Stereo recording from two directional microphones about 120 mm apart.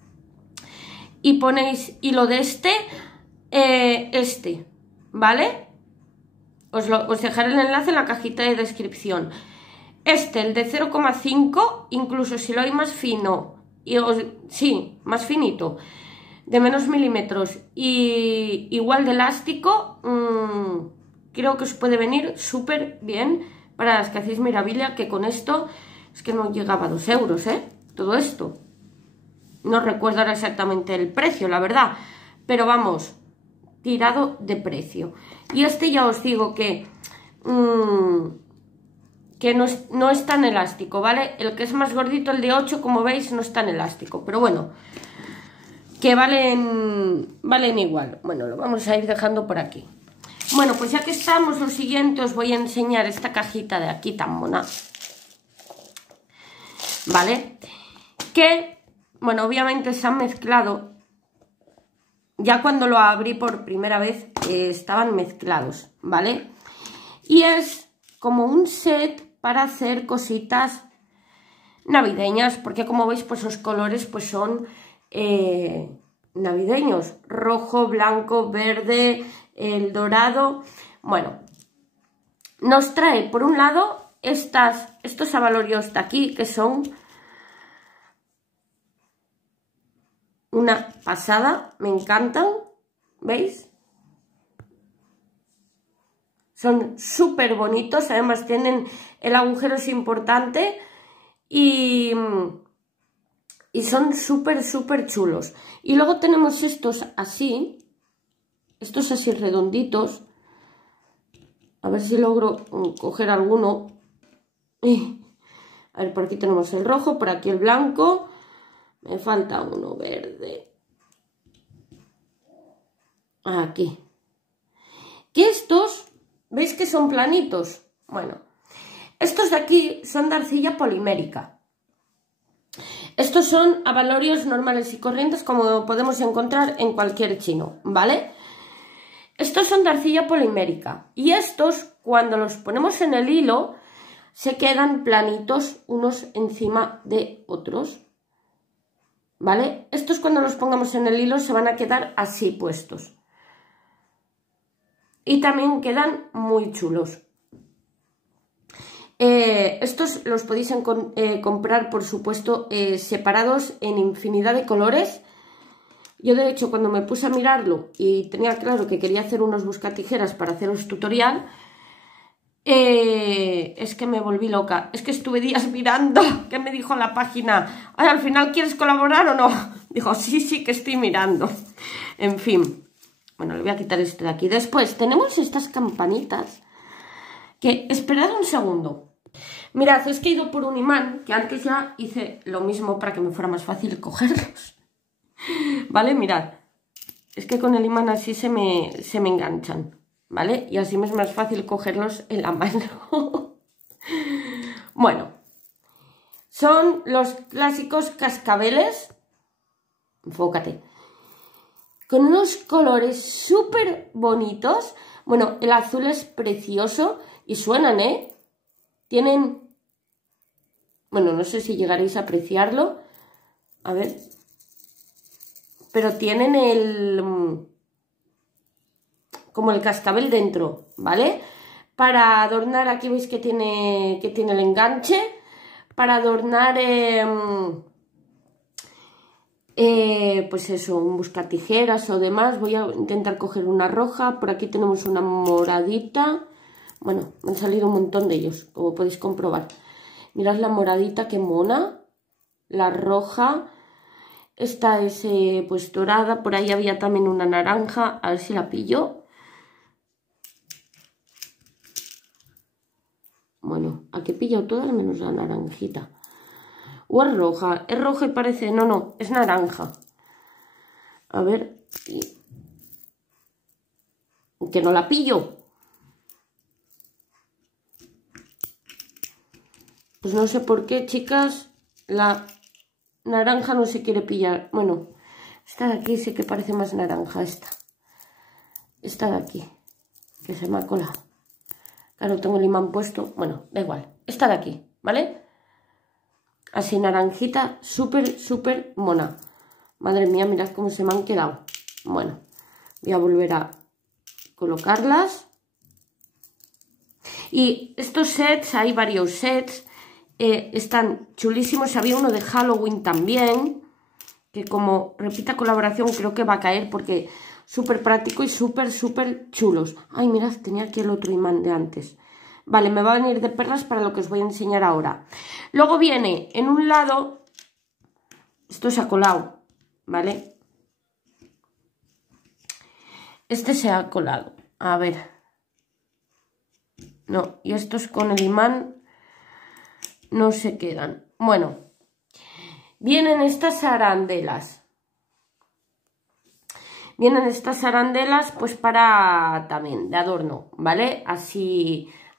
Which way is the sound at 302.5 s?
30° right (ahead or behind).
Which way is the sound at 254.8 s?
30° right (ahead or behind).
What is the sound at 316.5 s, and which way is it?
A woman's voice, 10° right (ahead or behind).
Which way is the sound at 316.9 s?
25° right (ahead or behind).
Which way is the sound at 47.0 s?
45° right (ahead or behind).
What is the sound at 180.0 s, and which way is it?
Speech, 20° left (ahead or behind).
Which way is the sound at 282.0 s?
35° right (ahead or behind).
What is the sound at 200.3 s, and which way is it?
Speech, centre (ahead or behind).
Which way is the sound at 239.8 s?
30° right (ahead or behind).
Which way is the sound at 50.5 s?
15° left (ahead or behind).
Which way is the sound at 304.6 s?
30° right (ahead or behind).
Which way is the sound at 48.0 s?
30° right (ahead or behind).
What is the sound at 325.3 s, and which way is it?
A woman's voice, 5° right (ahead or behind).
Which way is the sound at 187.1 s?
5° left (ahead or behind).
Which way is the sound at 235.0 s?
35° right (ahead or behind).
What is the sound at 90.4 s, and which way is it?
A woman's voice, 25° right (ahead or behind).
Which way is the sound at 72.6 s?
Centre (ahead or behind).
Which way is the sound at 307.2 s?
20° right (ahead or behind).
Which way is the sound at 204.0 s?
10° right (ahead or behind).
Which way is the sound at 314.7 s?
20° left (ahead or behind).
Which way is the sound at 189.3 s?
10° right (ahead or behind).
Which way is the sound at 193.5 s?
30° left (ahead or behind).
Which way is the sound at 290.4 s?
25° right (ahead or behind).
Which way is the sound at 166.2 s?
40° right (ahead or behind).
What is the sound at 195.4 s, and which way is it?
Speech, 10° left (ahead or behind).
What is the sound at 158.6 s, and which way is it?
Speech, 25° right (ahead or behind).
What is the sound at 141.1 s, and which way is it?
Speech, 15° right (ahead or behind).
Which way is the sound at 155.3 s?
15° right (ahead or behind).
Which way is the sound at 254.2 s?
35° right (ahead or behind).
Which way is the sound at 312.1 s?
10° left (ahead or behind).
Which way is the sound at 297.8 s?
45° right (ahead or behind).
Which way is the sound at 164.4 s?
30° right (ahead or behind).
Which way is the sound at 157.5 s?
35° right (ahead or behind).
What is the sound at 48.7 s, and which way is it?
Speech, centre (ahead or behind).